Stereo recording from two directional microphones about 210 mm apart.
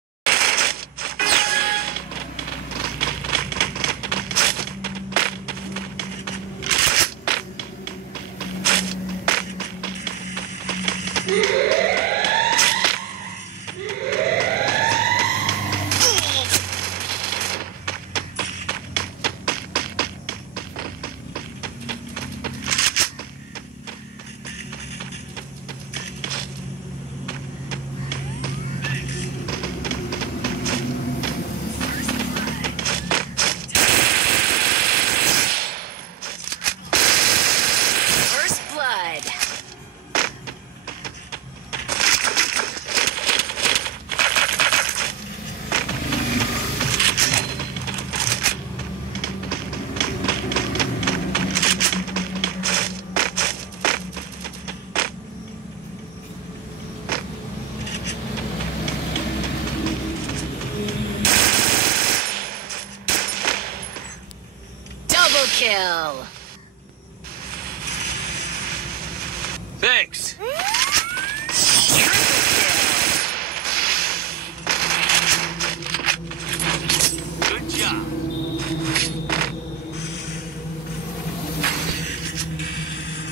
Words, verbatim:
Kill. Thanks. Good job.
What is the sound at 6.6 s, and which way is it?
Crunch, 45° right (ahead or behind).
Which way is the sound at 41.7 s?
45° right (ahead or behind).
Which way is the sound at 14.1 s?
45° right (ahead or behind).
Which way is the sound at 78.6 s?
45° right (ahead or behind).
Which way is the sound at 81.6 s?
45° right (ahead or behind).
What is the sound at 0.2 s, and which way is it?
Music, 45° right (ahead or behind).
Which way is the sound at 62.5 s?
45° right (ahead or behind).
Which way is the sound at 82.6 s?
50° left (ahead or behind).